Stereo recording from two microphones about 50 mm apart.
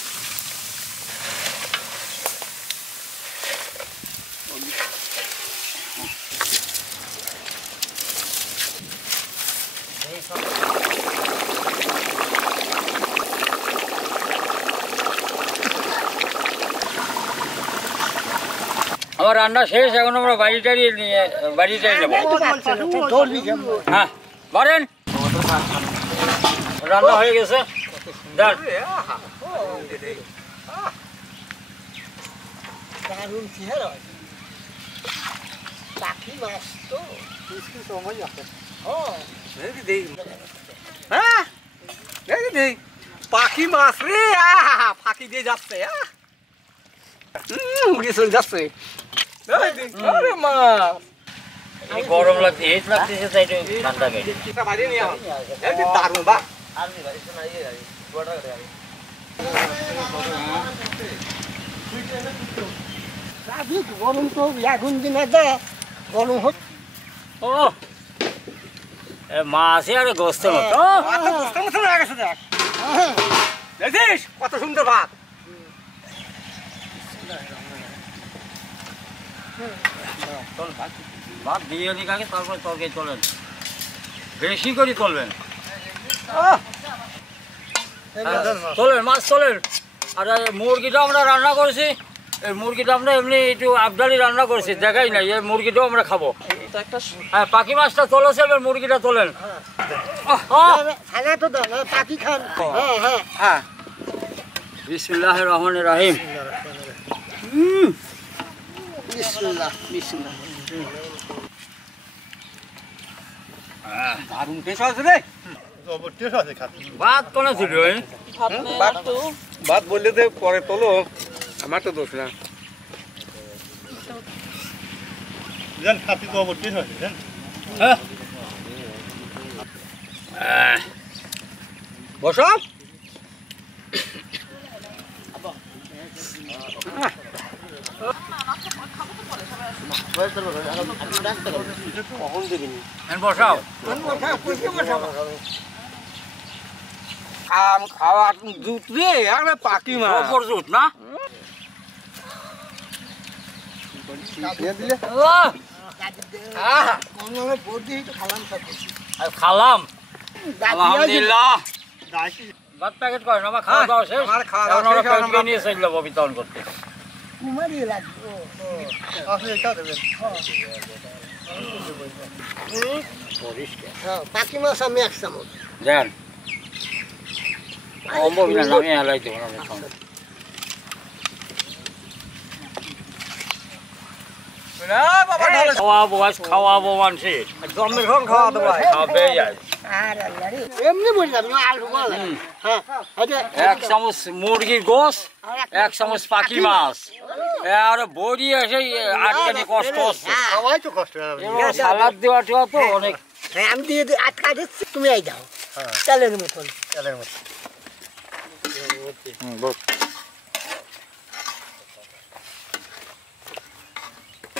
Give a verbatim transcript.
আমার রান্না শেষ, এখন আমরা বাড়ি টাড়ি নিয়ে বাড়িটাই নেবো। হ্যাঁ বলেন, রান্না হয়ে গেছে। পাখি মাছ রে, ফাঁকি দিয়ে যাচ্ছে, যাচ্ছে গরম লাগছে, হেট লাগতেছে, তাই ঠান্ডা দারুন বা গরম তো এখন দিনে গরম হচ্ছে। ও মাছে আর গোস্ত মতো কত সুন্দর ভাত। ভাত দিয়ে দিক আগে, তারপরে তরকারি তোলেন, বেশি করে তুলবেন, তোলেন মাছ তোলেন। আর মুরগিটা আমরা রান্না করেছি, এই মুরগিটা আমরা এমনি একটু আবদালি রান্না করেছি, দেখাই নাই, এই মুরগিটাও আমরা খাবো। হ্যাঁ পাখি মাছটা তোলেছে, এবার মুরগিটা তোলেন। বিসমিল্লাহির রহমানির রহিম। দারুণ টেস্ট আছে রে, টেস্ট আছে। ভাত কোন ছিল? ভাত বললে তো পরে তোলো, আমার তো দোষ না। খাতি তো টেস্ট আছে। হ্যাঁ বসো। খাওয়ার জুত রে, পাখি মাছ জুত না খালাম। আলহামদুলিল্লাহ ভাত প্যাকেট করেন, আমার খাওয়া দাওয়া শেষ, নিয়ে চাইল বিতরণ করতে। পাখি মাছ আমি এক চামচ দেন, নামিয়ে হেলাই দেব। খাওয়াবো আজ, খাওয়াবো মানুষে জন্মের খন খাওয়া দেবো, খাবে এক চামচ মুরগির গোস, এক চামচ পাখি মাছ, আর বড়ি এসে আটকানি কষ্ট হচ্ছে, সালাদ দেওয়া টেওয়া তো অনেক। আমি দিয়ে আটকা দিচ্ছি, তুমি এই যাও চালের মতন, চালের মতন।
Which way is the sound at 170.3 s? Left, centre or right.
Centre.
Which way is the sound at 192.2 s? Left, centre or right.
Centre.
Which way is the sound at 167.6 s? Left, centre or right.
Centre.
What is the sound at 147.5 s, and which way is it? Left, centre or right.
Speech, right.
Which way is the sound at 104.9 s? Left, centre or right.
Centre.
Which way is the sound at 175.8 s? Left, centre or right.
Centre.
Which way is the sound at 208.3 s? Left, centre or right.
Centre.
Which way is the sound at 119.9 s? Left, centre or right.
Centre.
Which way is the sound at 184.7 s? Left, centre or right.
Centre.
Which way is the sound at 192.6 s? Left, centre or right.
Right.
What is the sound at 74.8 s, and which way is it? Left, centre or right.
Speech, centre.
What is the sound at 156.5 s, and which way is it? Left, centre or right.
Speech, centre.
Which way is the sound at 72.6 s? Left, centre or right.
Centre.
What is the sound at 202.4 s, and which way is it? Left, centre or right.
Speech, centre.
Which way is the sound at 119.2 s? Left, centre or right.
Centre.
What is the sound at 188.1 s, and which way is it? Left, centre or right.
Speech, centre.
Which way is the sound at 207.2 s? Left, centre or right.
Centre.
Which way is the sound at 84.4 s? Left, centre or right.
Centre.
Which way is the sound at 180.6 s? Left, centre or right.
Centre.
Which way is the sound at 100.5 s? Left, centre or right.
Centre.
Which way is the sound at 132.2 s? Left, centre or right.
Centre.